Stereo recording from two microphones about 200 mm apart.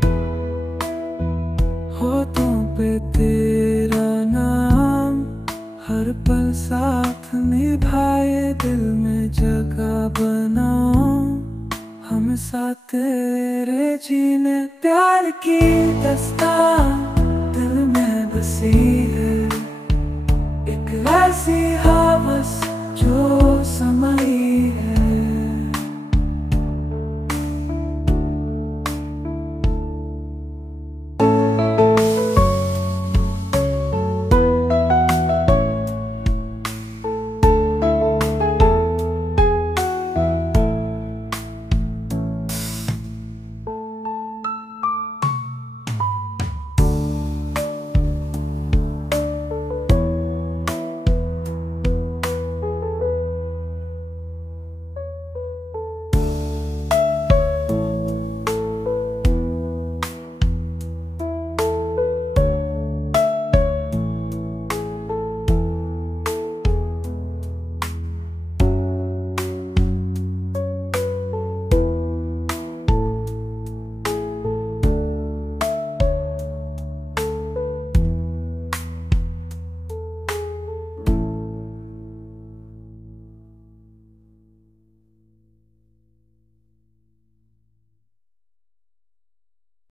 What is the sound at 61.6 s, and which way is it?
Music, centre (ahead or behind).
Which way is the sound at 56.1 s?
Centre (ahead or behind).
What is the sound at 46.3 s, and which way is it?
Music, centre (ahead or behind).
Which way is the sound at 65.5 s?
15° right (ahead or behind).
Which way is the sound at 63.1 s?
Centre (ahead or behind).